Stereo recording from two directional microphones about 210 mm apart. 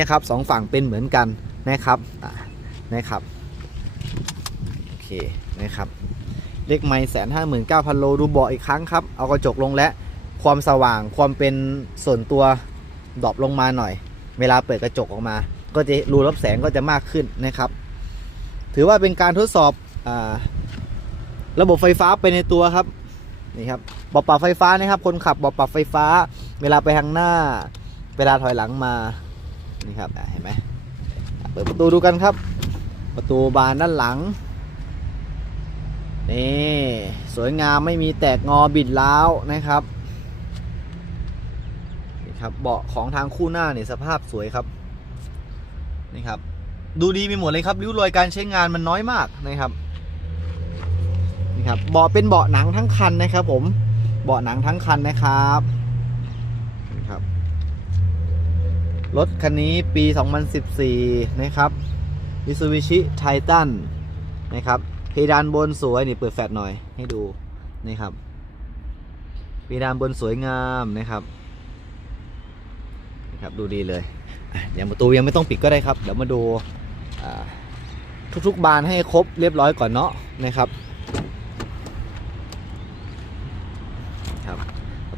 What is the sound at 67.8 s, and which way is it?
Speech, 15° right (ahead or behind).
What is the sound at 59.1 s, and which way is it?
Speech, 10° right (ahead or behind).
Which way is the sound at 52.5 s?
30° right (ahead or behind).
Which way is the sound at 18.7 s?
20° right (ahead or behind).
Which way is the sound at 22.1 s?
25° right (ahead or behind).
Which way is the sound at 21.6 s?
40° right (ahead or behind).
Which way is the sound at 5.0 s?
10° right (ahead or behind).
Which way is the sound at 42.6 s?
5° right (ahead or behind).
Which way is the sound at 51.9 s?
30° right (ahead or behind).